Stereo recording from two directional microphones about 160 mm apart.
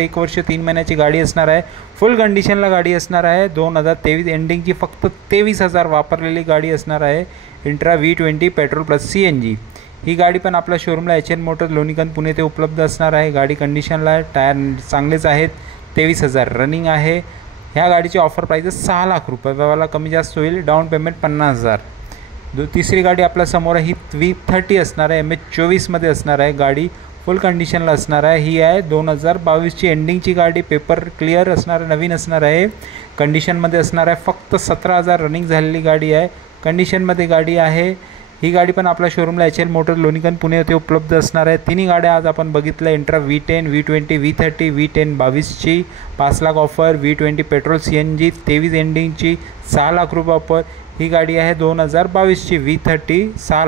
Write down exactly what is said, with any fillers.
एक वर्ष तीन महिन्याची गाडी असणार आहे, फुल कंडिशनला गाडी असणार आहे, दोन हजार तेवीस एंडिंगची फक्त तेवीस हजार वापरलेली गाडी असणार आहे, intra V twenty petrol plus C N G. ही गाडी पण आपल्या शोरूमला एच एन मोटर्स लोणीगंज पुणे ते उपलब्ध असणार आहे। गाडी कंडिशनला आहे, टायर चांगलेच आहेत, तेवीस हजार रनिंग आहे। ह्या गाडीची ऑफर प्राइस सहा लाख रुपये, व्यवहाराला कमी जास्त होईल, डाऊन पेमेंट पन्नास हजार। दो तिसरी गाडी आपल्यासमोर ही व्ही थर्टी असणार आहे, एम एच चोवीसमध्ये असणार आहे, गाडी फुल कंडिशनला असणार आहे। ही आहे दोन हजार बावीसची एंडिंगची गाडी, पेपर क्लिअर असणार, नवीन असणार आहे, कंडिशनमध्ये असणार आहे, फक्त सतरा हजार रनिंग झालेली गाडी आहे, कंडिशनमध्ये गाडी आहे। ही गाडी पण आपल्या शोरूमला एच एल मोटर्स लोणीगंज पुणे येथे उपलब्ध असणार आहे। तिन्ही गाड्या आज आपण बघितल्या, intra V ten, V twenty, V thirty, V ten बावीसची पाच lakh offer, V twenty petrol C N G तेवीस एंडिंगची सहा लाख रुपये ऑफर। ही गाडी आहे दोन हजार बावीसची व्ही थर्टी सहा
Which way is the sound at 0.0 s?
35° right (ahead or behind).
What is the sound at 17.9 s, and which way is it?
Speech, 35° right (ahead or behind).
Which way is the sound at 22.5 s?
30° right (ahead or behind).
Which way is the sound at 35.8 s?
40° right (ahead or behind).